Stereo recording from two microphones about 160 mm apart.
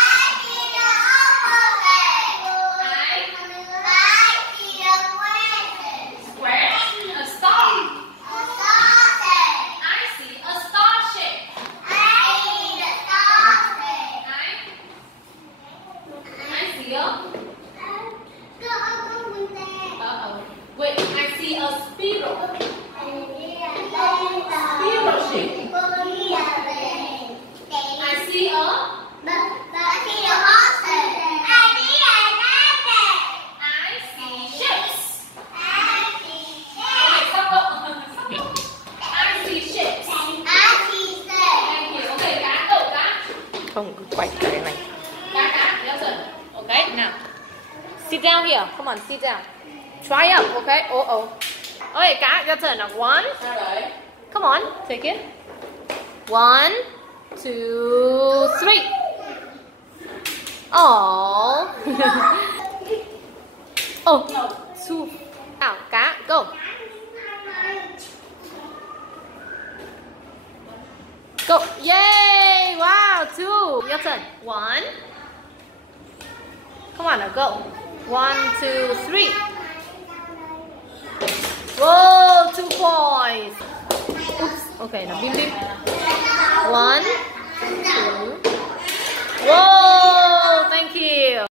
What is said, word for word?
Không, cứ quay cái này. Okay, now sit down here. Come on, sit down. Try up, okay? Oh oh. Okay, cá, your turn. Now one. Come on, take it. One, two, three. Oh. Oh, two. Now, cá, go. Go. Yay! Wow, two. Your turn. One. Come on now, go. One, two, three. Whoa, two points. Oops. Okay, now bim bim. One, two. Whoa, thank you.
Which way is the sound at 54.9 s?
Centre (ahead or behind).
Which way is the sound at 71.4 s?
25° right (ahead or behind).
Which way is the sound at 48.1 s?
40° right (ahead or behind).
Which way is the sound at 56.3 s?
20° right (ahead or behind).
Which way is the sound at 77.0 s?
10° right (ahead or behind).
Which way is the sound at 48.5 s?
20° right (ahead or behind).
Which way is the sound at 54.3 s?
15° right (ahead or behind).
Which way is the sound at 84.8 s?
15° right (ahead or behind).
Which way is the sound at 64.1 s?
25° right (ahead or behind).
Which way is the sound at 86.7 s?
20° right (ahead or behind).